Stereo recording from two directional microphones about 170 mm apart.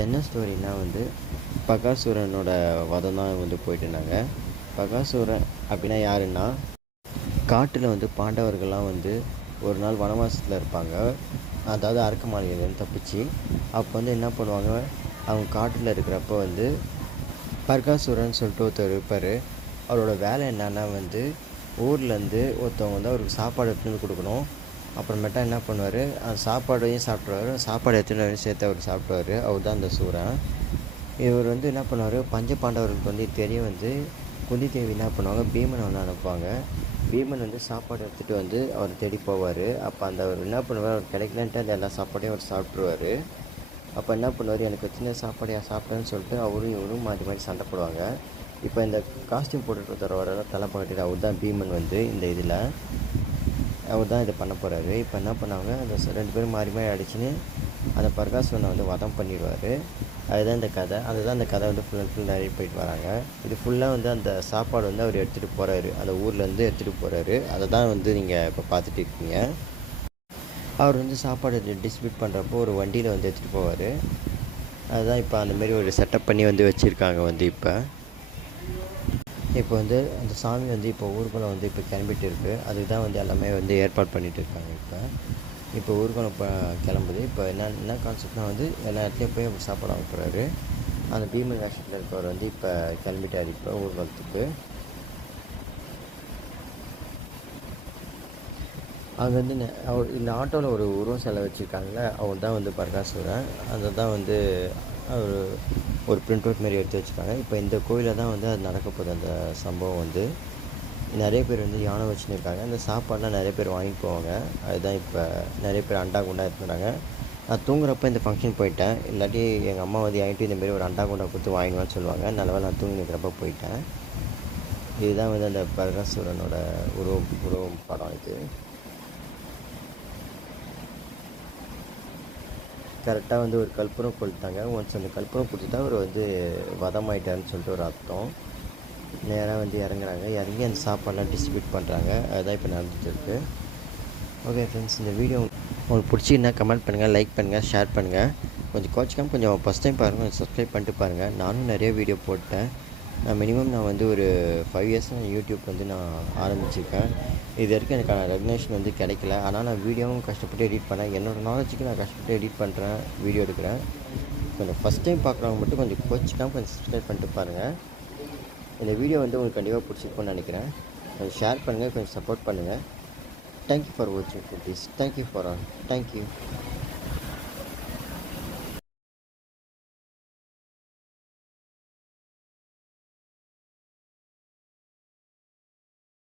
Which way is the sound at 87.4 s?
25° right (ahead or behind).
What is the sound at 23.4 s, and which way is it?
Speech, 15° right (ahead or behind).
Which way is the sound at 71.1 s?
30° right (ahead or behind).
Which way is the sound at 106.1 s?
25° right (ahead or behind).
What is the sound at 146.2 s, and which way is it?
Speech, 45° right (ahead or behind).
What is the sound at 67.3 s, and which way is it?
Speech, 35° right (ahead or behind).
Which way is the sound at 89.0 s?
25° right (ahead or behind).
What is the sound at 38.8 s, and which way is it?
Speech, 20° right (ahead or behind).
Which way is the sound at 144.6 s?
15° right (ahead or behind).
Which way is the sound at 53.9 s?
20° right (ahead or behind).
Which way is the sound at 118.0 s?
35° right (ahead or behind).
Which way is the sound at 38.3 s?
30° right (ahead or behind).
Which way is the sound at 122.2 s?
25° right (ahead or behind).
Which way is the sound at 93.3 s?
20° right (ahead or behind).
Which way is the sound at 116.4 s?
20° right (ahead or behind).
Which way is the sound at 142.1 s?
25° right (ahead or behind).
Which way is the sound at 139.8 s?
20° right (ahead or behind).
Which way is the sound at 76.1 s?
50° right (ahead or behind).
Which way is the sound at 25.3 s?
15° right (ahead or behind).